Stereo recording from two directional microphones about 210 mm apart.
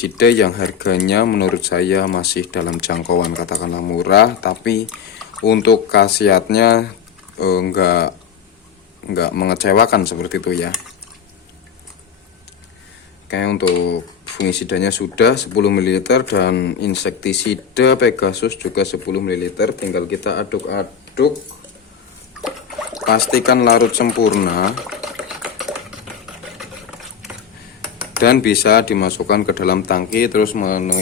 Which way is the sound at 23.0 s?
50° left (ahead or behind).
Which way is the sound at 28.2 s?
50° left (ahead or behind).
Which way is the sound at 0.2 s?
50° left (ahead or behind).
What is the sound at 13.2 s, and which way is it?
Speech, 55° left (ahead or behind).